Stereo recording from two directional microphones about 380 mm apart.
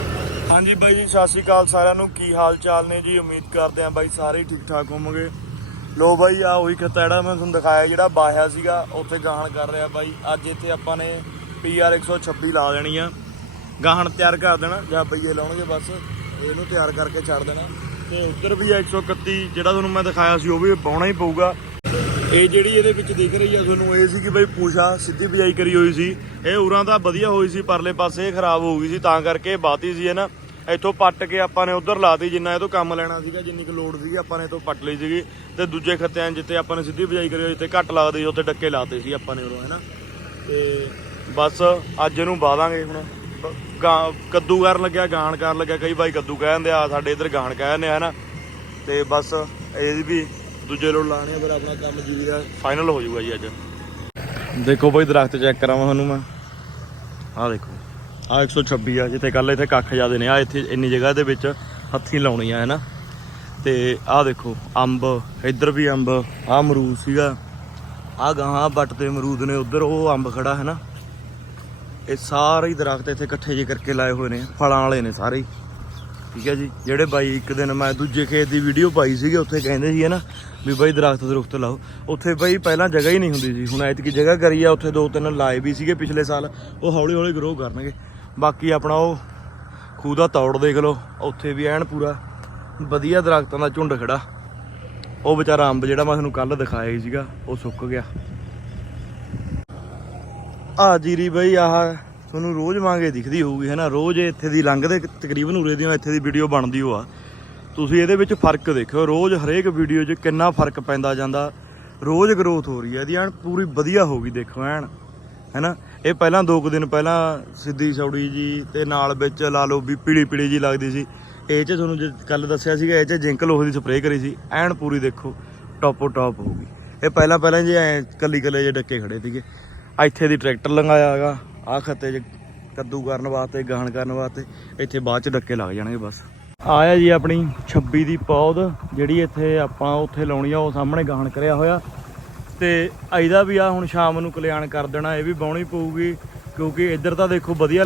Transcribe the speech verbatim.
हाँ जी बाई जी, सत श्री अकाल सारिਆਂ ਨੂੰ। की हाल चाल ने जी? उम्मीद करते हैं बाई सारे ठीक ठाक होवोगे। लो बाई आ ਉਹੀ खत्ता ਜਿਹੜਾ मैं ਤੁਹਾਨੂੰ ਦਿਖਾਇਆ, ਜਿਹੜਾ ਬਾਹਿਆ ਸੀਗਾ ਉੱਥੇ ਗਾਹਣ ਕਰ ਰਿਹਾ ਬਾਈ। ਅੱਜ ਇੱਥੇ ਆਪਾਂ ਨੇ ਪੀ ਆਰ ਇੱਕ ਸੌ ਛੱਬੀ ਲਾ ਦੇਣੀ ਆ, ਗਾਹਣ ਤਿਆਰ ਕਰ ਦੇਣਾ ਜਾਂ ਬਈਏ ਲਾਉਣਗੇ, ਬਸ ਇਹਨੂੰ ਤਿਆਰ ਕਰਕੇ ਛੱਡ ਦੇਣਾ। ਤੇ ਉੱਧਰ ਵੀ ਇੱਕ ਸੌ ਇਕੱਤੀ ਜਿਹੜਾ ਤੁਹਾਨੂੰ ਮੈਂ ਦਿਖਾਇਆ ਸੀ, ਉਹ ਵੀ ਪਾਉਣਾ ਹੀ ਪਊਗਾ। ਇਹ ਜਿਹੜੀ ਇਹਦੇ ਵਿੱਚ ਦਿਖ ਰਹੀ ਆ ਤੁਹਾਨੂੰ, ਇਹ ਸੀ ਕਿ ਬਈ ਪੂਛਾ ਸਿੱਧੀ ਬਿਜਾਈ ਕਰੀ ਹੋਈ ਸੀ, ਇਹ ਉਰਾਂ ਤਾਂ ਵਧੀਆ ਹੋਈ ਸੀ, ਪਰਲੇ ਪਾਸੇ ਇਹ ਖਰਾਬ ਹੋ ਗਈ ਸੀ, ਤਾਂ ਕਰਕੇ ਬਾਤੀ ਸੀ ਹੈ ਨਾ। ਇੱਥੋਂ ਪੱਟ ਕੇ ਆਪਾਂ ਨੇ ਉੱਧਰ ਲਾਤੀ, ਜਿੰਨਾ ਇਹ ਤੋਂ ਕੰਮ ਲੈਣਾ ਸੀਗਾ, ਜਿੰਨੀ ਕੁ ਲੋੜ ਸੀਗੀ ਆਪਾਂ ਨੇ ਇੱਥੋਂ ਪੱਟ ਲਈ ਸੀਗੀ। ਤੇ ਦੂਜੇ ਖੱਤਿਆਂ ਜਿੱਥੇ ਆਪਾਂ ਨੇ ਸਿੱਧੀ ਬਿਜਾਈ ਕਰੀ ਹੋਈ, ਜਿੱਥੇ ਘੱਟ ਲੱਗਦੀ ਸੀ ਉੱਥੇ ਡੱਕੇ ਲਾਤੇ ਸੀ ਆਪਾਂ ਨੇ ਉਰੋਂ, ਹੈ ਨਾ। ਤੇ ਬਸ ਅੱਜ ਇਹਨੂੰ ਵਾਹ ਦਾਂਗੇ। ਹੁਣ ਗਾਂ ਕੱਦੂ ਕਰਨ ਲੱਗਿਆ, ਗਾਹਣ ਕਰਨ ਲੱਗਿਆ, ਕਈ ਬਾਈ ਕੱਦੂ ਕਹਿ ਦਿੰਦੇ ਆ, ਸਾਡੇ ਇੱਧਰ ਗਾਹਣ ਕਹਿ ਦਿੰਦੇ ਆ, ਹੈ ਨਾ। ਤੇ ਬਸ ਇਹਦੀ ਵੀ ਦੂਜੇ ਲੋੜ ਲਾਣੇ, ਫਿਰ ਆਪਣਾ ਕੰਮ ਜੀਵੀ ਦਾ ਫਾਈਨਲ ਹੋ ਜਾਊਗਾ ਜੀ ਅੱਜ। ਦੇਖੋ ਬਾਈ ਦਰਖਤ ਚੈੱਕ ਕਰਾਵਾਂ ਤੁਹਾਨੂੰ ਮੈਂ, ਆਹ ਦੇਖੋ ਆਹ ਇੱਕ ਸੌ ਛੱਬੀ ਆ, ਜਿੱਥੇ ਕੱਲ੍ਹ ਇੱਥੇ ਕੱਖ ਜ਼ਿਆਦੇ ਨੇ, ਆਹ ਇੱਥੇ ਇੰਨੀ ਜਗ੍ਹਾ ਦੇ ਵਿੱਚ ਹੱਥੀਂ ਲਾਉਣੀ ਆ, ਹੈ ਨਾ। ਤੇ ਆਹ ਦੇਖੋ ਅੰਬ, ਇੱਧਰ ਵੀ ਅੰਬ, ਆਹ ਅਮਰੂਦ ਸੀਗਾ, ਆਹ ਗਾਹਾਂ ਬੱਟ ਤੇ ਅਮਰੂਦ ਨੇ, ਉੱਧਰ ਉਹ ਅੰਬ ਖੜਾ, ਹੈ ਨਾ। ਇਹ ਸਾਰੇ ਹੀ ਦਰਖਤ ਇੱਥੇ ਇਕੱਠੇ ਜਿਹੇ ਕਰਕੇ ਲਾਏ ਹੋਏ ਨੇ, ਫਲਾਂ ਵਾਲੇ ਨੇ ਸਾਰੇ ਹੀ, ਠੀਕ ਹੈ ਜੀ। ਜਿਹੜੇ ਬਾਈ ਇੱਕ ਦਿਨ ਮੈਂ ਦੂਜੇ ਖੇਤ ਦੀ ਵੀਡੀਓ ਪਾਈ ਸੀਗੀ, ਉੱਥੇ ਕਹਿੰਦੇ ਸੀ ਹੈ ਨਾ ਵੀ ਬਾਈ ਦਰਖਤ ਦਰੁਖਤ ਲਾਓ। ਉੱਥੇ ਬਾਈ ਪਹਿਲਾਂ ਜਗ੍ਹਾ ਹੀ ਨਹੀਂ ਹੁੰਦੀ ਸੀ, ਹੁਣ ਐਤਕੀ ਜਗ੍ਹਾ ਕਰੀ ਆ, ਉੱਥੇ ਦੋ ਤਿੰਨ ਲਾਏ ਵੀ ਸੀਗੇ ਪਿਛਲੇ ਸਾਲ, ਉਹ ਹੌਲੀ ਹੌਲੀ ਗਰੋ ਕਰਨਗੇ। ਬਾਕੀ ਆਪਣਾ ਉਹ ਖੂਹ ਦਾ ਤੌੜ ਦੇਖ ਲਓ, ਉੱਥੇ ਵੀ ਐਨ ਪੂਰਾ ਵਧੀਆ ਦਰਖਤਾਂ ਦਾ ਝੁੰਡ ਖੜਾ। ਉਹ ਵਿਚਾਰਾ ਅੰਬ ਜਿਹੜਾ ਮੈਂ ਤੁਹਾਨੂੰ ਕੱਲ੍ਹ ਦਿਖਾਇਆ ਸੀਗਾ, ਉਹ ਸੁੱਕ ਗਿਆ। ਆਹ ਜੀਰੀ ਬਈ ਆਹ ਤੁਹਾਨੂੰ ਰੋਜ਼ ਵਾਂਗੇ ਦਿਖਦੀ ਹੋਊਗੀ, ਹੈ ਨਾ। ਰੋਜ਼ ਇੱਥੇ ਦੀ ਲੰਘਦੇ ਤਕਰੀਬਨ ਉਰੇ ਦੀਆਂ ਇੱਥੇ ਦੀ ਵੀਡੀਓ ਬਣਦੀ ਹੋ ਆ। ਤੁਸੀਂ ਇਹਦੇ ਵਿੱਚ ਫਰਕ ਦੇਖਿਓ, ਰੋਜ਼ ਹਰੇਕ ਵੀਡੀਓ 'ਚ ਕਿੰਨਾ ਫਰਕ ਪੈਂਦਾ ਜਾਂਦਾ। ਰੋਜ਼ ਗਰੋਥ ਹੋ ਰਹੀ ਹੈ ਇਹਦੀ, ਐਨ ਪੂਰੀ ਵਧੀਆ ਹੋ ਗਈ, ਦੇਖੋ ਐਨ, ਹੈ ਨਾ। ਇਹ ਪਹਿਲਾਂ ਦੋ ਕੁ ਦਿਨ ਪਹਿਲਾਂ ਸਿੱਧੀ ਸੌੜੀ ਜੀ ਤੇ ਨਾਲ ਵਿੱਚ ਲਾ ਲਓ ਵੀ ਪੀਲੀ ਪੀਲੀ ਜੀ ਲੱਗਦੀ ਸੀ। ਇਹ 'ਚ ਤੁਹਾਨੂੰ ਜੇ ਕੱਲ੍ਹ ਦੱਸਿਆ ਸੀਗਾ, ਇਹ 'ਚ ਜਿੰਕ ਲੋਹੇ ਦੀ ਸਪਰੇਅ ਕਰੀ ਸੀ, ਐਨ ਪੂਰੀ ਦੇਖੋ ਟੋਪੋ ਟੋਪ ਹੋ ਗਈ। ਇਹ ਪਹਿਲਾਂ ਪਹਿਲਾਂ ਜੇ ਐਂ ਕੱਲੀ ਕੱਲੇ ਜੇ ਡੱਕੇ ਖੜੇ ਸੀਗੇ। ਇੱਥੇ ਦੀ ਟਰੈਕਟਰ ਲੰਘਾਇਆ ਹੈਗਾ, ਆਹ ਖੱਤੇ 'ਚ ਕੱਦੂ ਕਰਨ ਵਾਸਤੇ, ਗਾਹਣ ਕਰਨ ਵਾਸਤੇ, ਇੱਥੇ ਬਾਅਦ 'ਚ ਡੱਕੇ ਲੱਗ ਜਾਣਗੇ ਬਸ। ਆਇਆ ਜੀ ਆਪਣੀ ਛੱਬੀ ਦੀ ਪੌਦ, ਜਿਹੜੀ ਇੱਥੇ ਆਪਾਂ ਉੱਥੇ ਲਾਉਣੀ ਆ, ਉਹ ਸਾਹਮਣੇ ਗਾਹਣ ਕਰਿਆ ਹੋਇਆ। ਤੇ ਇਹਦਾ ਵੀ ਆ ਹੁਣ ਸ਼ਾਮ ਨੂੰ ਕਲਿਆਣ ਕਰ ਦੇਣਾ, ਇਹ ਵੀ ਵਾਹੁਣੀ ਪਊਗੀ, ਕਿਉਂਕਿ ਇੱਧਰ ਤਾਂ ਦੇਖੋ ਵਧੀਆ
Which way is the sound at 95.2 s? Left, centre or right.
Centre.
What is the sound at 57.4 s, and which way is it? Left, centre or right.
Speech, centre.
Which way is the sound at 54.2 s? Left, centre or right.
Left.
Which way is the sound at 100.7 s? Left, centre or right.
Centre.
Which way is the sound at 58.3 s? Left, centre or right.
Centre.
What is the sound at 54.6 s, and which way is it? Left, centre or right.
Speech, centre.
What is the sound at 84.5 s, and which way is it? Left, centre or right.
Speech, centre.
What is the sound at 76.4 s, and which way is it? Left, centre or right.
A man's voice, centre.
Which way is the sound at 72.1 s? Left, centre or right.
Centre.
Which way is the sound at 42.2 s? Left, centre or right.
Centre.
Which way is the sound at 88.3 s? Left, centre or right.
Centre.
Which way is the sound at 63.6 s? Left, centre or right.
Centre.